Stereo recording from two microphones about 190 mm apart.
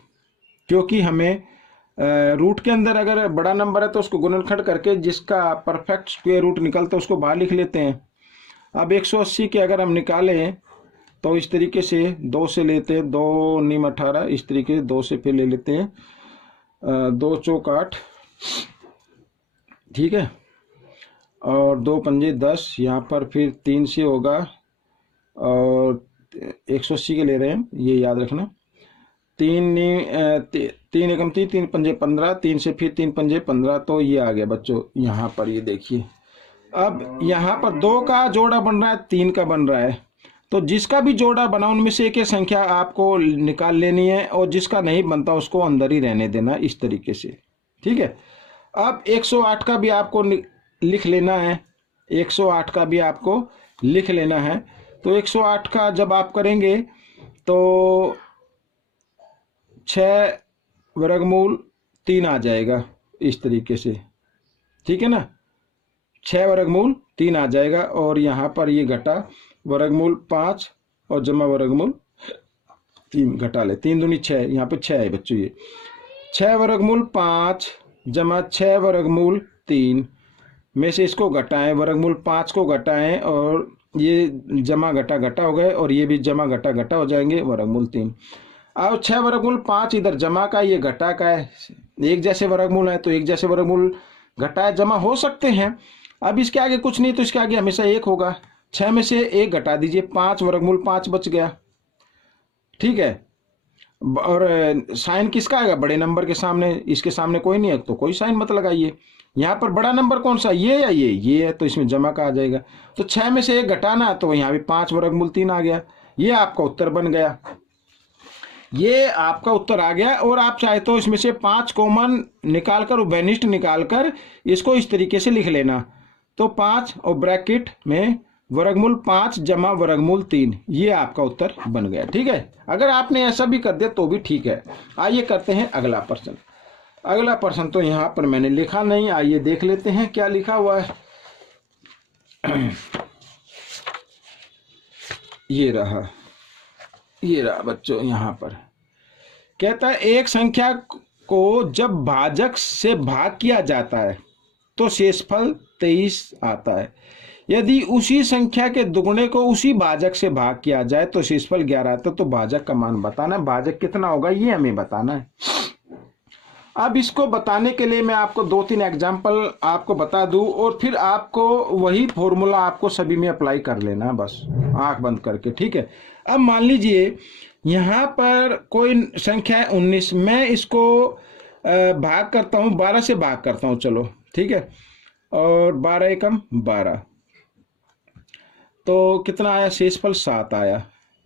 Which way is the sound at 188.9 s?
35° right (ahead or behind).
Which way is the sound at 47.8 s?
30° right (ahead or behind).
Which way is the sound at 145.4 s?
30° right (ahead or behind).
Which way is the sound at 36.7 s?
35° right (ahead or behind).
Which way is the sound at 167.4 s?
20° right (ahead or behind).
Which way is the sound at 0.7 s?
45° right (ahead or behind).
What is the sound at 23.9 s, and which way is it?
Speech, 35° right (ahead or behind).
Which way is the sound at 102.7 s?
30° right (ahead or behind).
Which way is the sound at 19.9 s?
35° right (ahead or behind).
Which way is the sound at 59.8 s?
35° right (ahead or behind).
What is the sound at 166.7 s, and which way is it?
Speech, 25° right (ahead or behind).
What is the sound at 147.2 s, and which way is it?
Speech, 25° right (ahead or behind).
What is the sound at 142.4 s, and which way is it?
Speech, 30° right (ahead or behind).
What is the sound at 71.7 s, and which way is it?
Speech, 35° right (ahead or behind).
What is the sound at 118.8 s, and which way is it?
Speech, 25° right (ahead or behind).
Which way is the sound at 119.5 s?
35° right (ahead or behind).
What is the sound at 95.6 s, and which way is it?
Speech, 30° right (ahead or behind).